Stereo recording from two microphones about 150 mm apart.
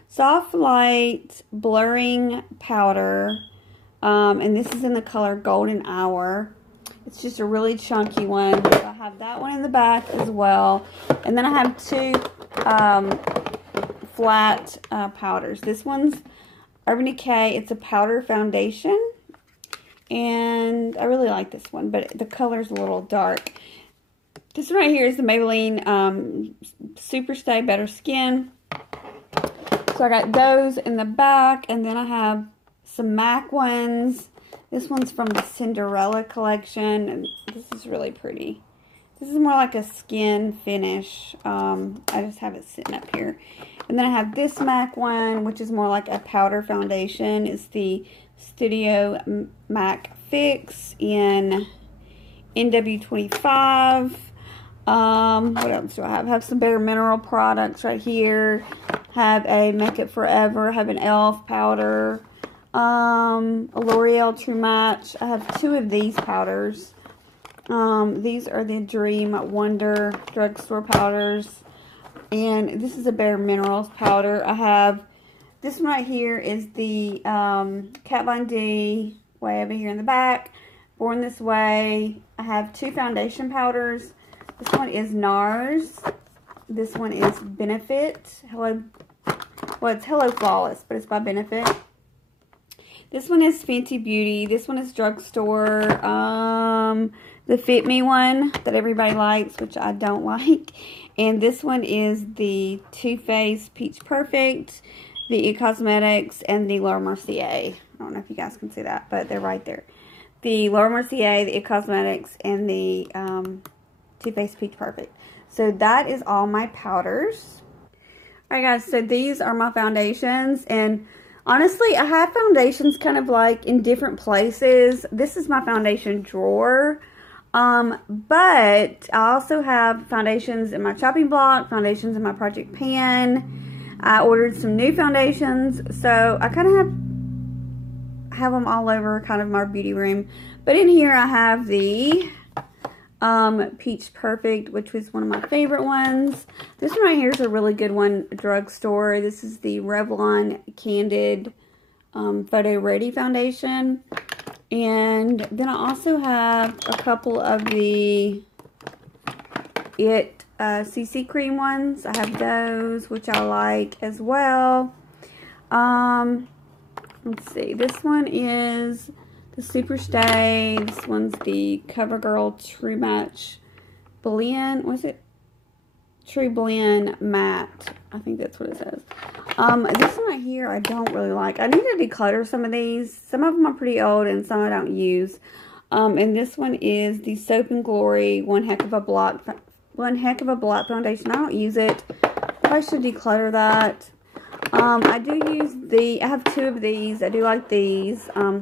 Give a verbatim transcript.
Soft Light Blurring Powder. Um, and this is in the color Golden Hour. It's just a really chunky one. So I have that one in the back as well. And then I have two um, flat uh, powders. This one's Urban Decay. It's a powder foundation. And I really like this one, but the color's a little dark. This one right here is the Maybelline um, Super Stay Better Skin. So I got those in the back, and then I have some MAC ones. This one's from the Cinderella collection, and this is really pretty. This is more like a skin finish. Um, I just have it sitting up here. And then I have this MAC one, which is more like a powder foundation. It's the Studio MAC Fix in N W twenty-five. Um, what else do I have? I have some Bare Mineral products right here. Have a Make Up Forever. Have an E L F powder. Um, a L'Oreal True Match. I have two of these powders. Um, these are the Dream Wonder drugstore powders. And this is a Bare Minerals powder. I have this one right here is the um, Kat Von D, way over here in the back. Born This Way. I have two foundation powders. This one is NARS. This one is Benefit. Hello, well, it's Hello Flawless, but it's by Benefit. This one is Fenty Beauty. This one is drugstore. Um, the Fit Me one that everybody likes, which I don't like. And this one is the Too Faced Peach Perfect, the It Cosmetics, and the Laura Mercier. I don't know if you guys can see that, but they're right there. The Laura Mercier, the It Cosmetics, and the um, Too Faced Peach Perfect. So that is all my powders. Alright guys, so these are my foundations. And honestly, I have foundations kind of like in different places. This is my foundation drawer. Um, but I also have foundations in my chopping block, foundations in my project pan. I ordered some new foundations, so I kind of have, have them all over kind of my beauty room. But in here I have the um, Peach Perfect, which was one of my favorite ones. This one right here is a really good one, drugstore. This is the Revlon Candid um, Photo Ready Foundation. And then I also have a couple of the It Uh, C C cream ones. I have those, which I like as well. Um, let's see. This one is the Super Stay. This one's the CoverGirl True Match Blend. What's it? True Blend Matte. I think that's what it says. Um, this one right here I don't really like. I need to declutter some of these. Some of them are pretty old and some I don't use. Um, and this one is the Soap and Glory One Heck of a Block One heck of a blot foundation. I don't use it. I should declutter that. Um, I do use the, I have two of these. I do like these. Um,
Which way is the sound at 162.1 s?
10° left (ahead or behind).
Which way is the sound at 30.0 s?
30° left (ahead or behind).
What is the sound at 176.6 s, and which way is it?
Speech, 35° left (ahead or behind).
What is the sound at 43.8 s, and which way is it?
Speech, 35° left (ahead or behind).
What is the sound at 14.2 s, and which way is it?
Speech, 25° left (ahead or behind).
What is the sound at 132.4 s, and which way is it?
Speech, 20° left (ahead or behind).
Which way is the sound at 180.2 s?
20° left (ahead or behind).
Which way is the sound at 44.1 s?
30° left (ahead or behind).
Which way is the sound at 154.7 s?
30° left (ahead or behind).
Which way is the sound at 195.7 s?
20° left (ahead or behind).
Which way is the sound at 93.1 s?
35° left (ahead or behind).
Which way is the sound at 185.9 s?
40° left (ahead or behind).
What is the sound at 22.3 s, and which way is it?
Speech, 40° left (ahead or behind).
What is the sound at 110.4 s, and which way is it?
Speech, 10° left (ahead or behind).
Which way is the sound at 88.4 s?
15° left (ahead or behind).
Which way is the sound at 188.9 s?
20° left (ahead or behind).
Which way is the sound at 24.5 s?
40° left (ahead or behind).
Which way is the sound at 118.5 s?
20° left (ahead or behind).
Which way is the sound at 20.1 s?
40° left (ahead or behind).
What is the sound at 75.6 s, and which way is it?
A woman's voice, 20° left (ahead or behind).